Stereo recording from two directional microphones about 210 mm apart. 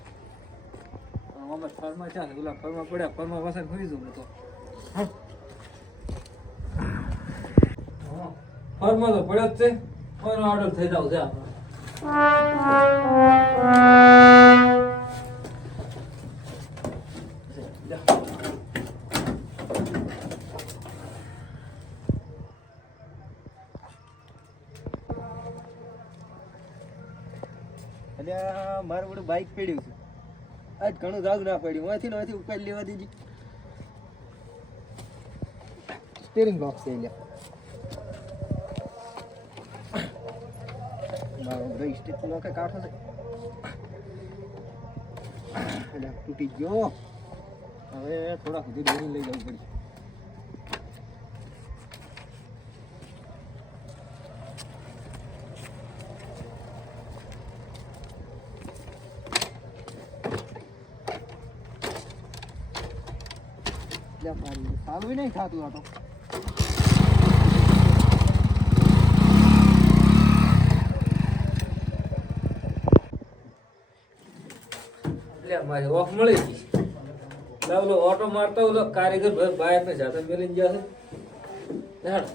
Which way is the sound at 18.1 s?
Centre (ahead or behind).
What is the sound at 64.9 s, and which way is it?
Speech, 15° right (ahead or behind).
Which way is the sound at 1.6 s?
15° right (ahead or behind).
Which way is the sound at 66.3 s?
15° right (ahead or behind).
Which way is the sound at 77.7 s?
20° right (ahead or behind).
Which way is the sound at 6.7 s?
10° left (ahead or behind).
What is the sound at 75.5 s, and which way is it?
A man's voice, 20° right (ahead or behind).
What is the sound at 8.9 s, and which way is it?
Brass instrument, centre (ahead or behind).